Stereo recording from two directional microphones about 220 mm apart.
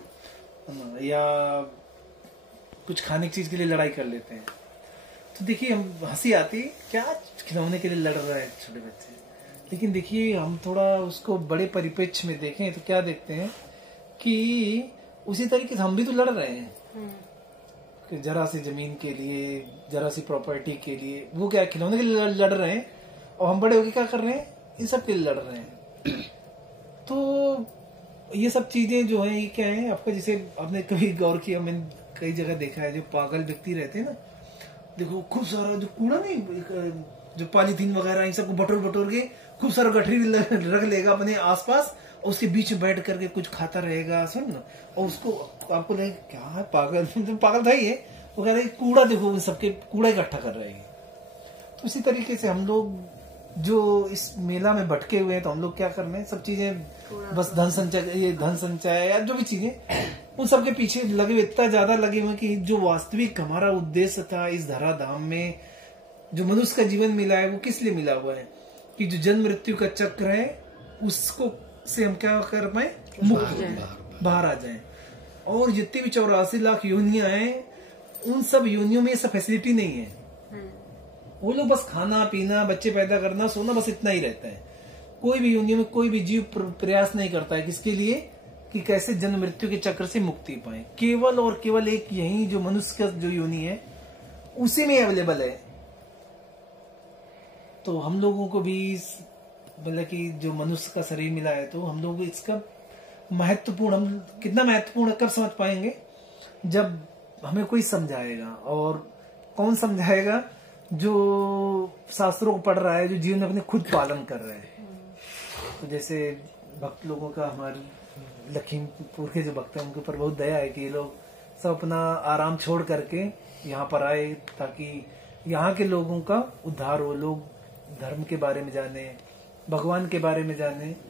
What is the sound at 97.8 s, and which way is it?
Speech, 25° left (ahead or behind).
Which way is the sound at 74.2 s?
55° right (ahead or behind).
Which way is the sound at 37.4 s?
55° right (ahead or behind).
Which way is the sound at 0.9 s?
30° right (ahead or behind).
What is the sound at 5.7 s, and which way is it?
Speech, 40° right (ahead or behind).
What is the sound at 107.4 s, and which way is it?
Speech, 10° right (ahead or behind).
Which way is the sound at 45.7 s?
40° right (ahead or behind).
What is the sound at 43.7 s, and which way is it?
Speech, 45° right (ahead or behind).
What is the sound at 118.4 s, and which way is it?
Speech, 10° right (ahead or behind).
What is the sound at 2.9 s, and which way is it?
Speech, 35° right (ahead or behind).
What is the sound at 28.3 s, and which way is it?
Speech, 30° right (ahead or behind).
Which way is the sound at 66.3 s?
45° right (ahead or behind).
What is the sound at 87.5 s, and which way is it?
Speech, 20° right (ahead or behind).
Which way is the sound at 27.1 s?
20° right (ahead or behind).